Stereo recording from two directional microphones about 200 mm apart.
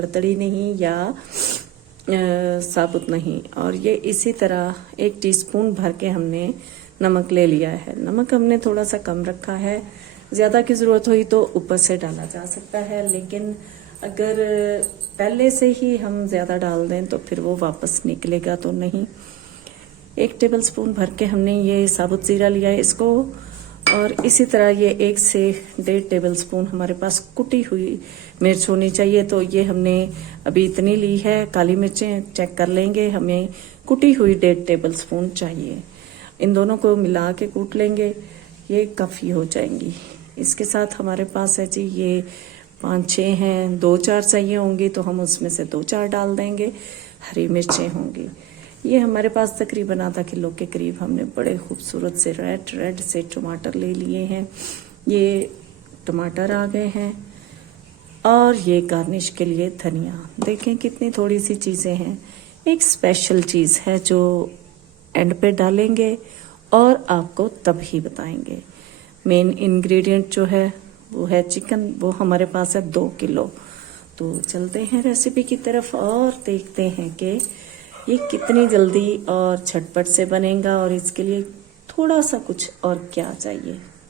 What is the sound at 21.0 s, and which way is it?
A woman's voice, 45° right (ahead or behind).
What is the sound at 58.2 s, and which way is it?
Speech, 50° right (ahead or behind).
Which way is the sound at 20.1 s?
45° right (ahead or behind).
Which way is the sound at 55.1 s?
55° right (ahead or behind).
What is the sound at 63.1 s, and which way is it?
A woman's voice, 55° right (ahead or behind).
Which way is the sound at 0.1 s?
55° right (ahead or behind).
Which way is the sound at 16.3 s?
50° right (ahead or behind).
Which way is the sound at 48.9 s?
50° right (ahead or behind).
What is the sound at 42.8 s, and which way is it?
Speech, 45° right (ahead or behind).